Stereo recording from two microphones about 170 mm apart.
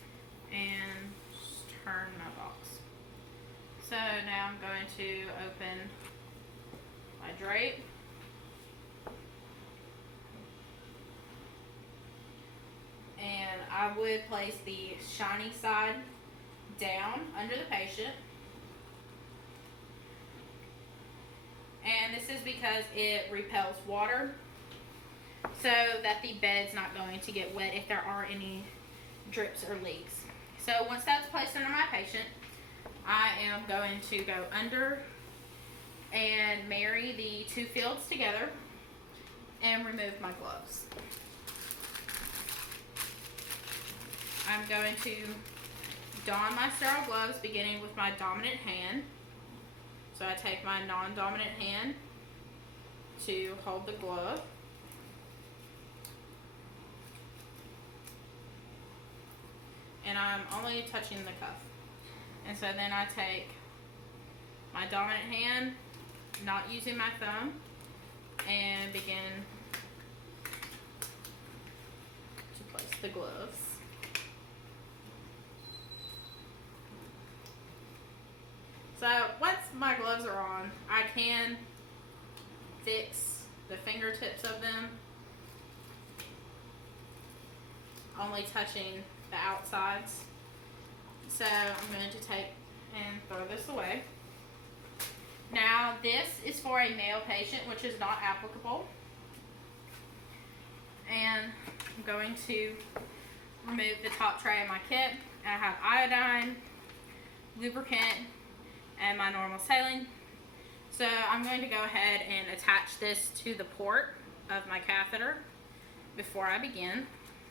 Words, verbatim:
and just turn my box. So now I'm going to open my drape. And I would place the shiny side down under the patient. And this is because it repels water, so that the bed's not going to get wet if there are any drips or leaks. So once that's placed under my patient, I am going to go under and marry the two fields together and remove my gloves. I'm going to don my sterile gloves beginning with my dominant hand. So I take my non-dominant hand to hold the glove. And I'm only touching the cuff. And so then I take my dominant hand, not using my thumb, and begin to place the gloves. So once my gloves are on, I can fix the fingertips of them, only touching the outsides. So I'm going to take and throw this away. Now this is for a male patient, which is not applicable. And I'm going to remove the top tray of my kit. I have iodine, lubricant, and my normal saline. So I'm going to go ahead and attach this to the port of my catheter before I begin.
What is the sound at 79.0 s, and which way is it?
Speech, 15° right (ahead or behind).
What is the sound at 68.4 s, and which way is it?
A woman's voice, 15° right (ahead or behind).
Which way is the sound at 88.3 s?
20° right (ahead or behind).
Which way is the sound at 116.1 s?
10° right (ahead or behind).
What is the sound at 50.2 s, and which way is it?
A woman's voice, 15° right (ahead or behind).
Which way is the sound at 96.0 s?
15° right (ahead or behind).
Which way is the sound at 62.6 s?
10° right (ahead or behind).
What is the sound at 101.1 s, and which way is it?
A woman's voice, 15° right (ahead or behind).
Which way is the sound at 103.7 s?
10° right (ahead or behind).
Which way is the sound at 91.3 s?
20° right (ahead or behind).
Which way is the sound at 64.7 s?
10° right (ahead or behind).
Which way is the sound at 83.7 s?
20° right (ahead or behind).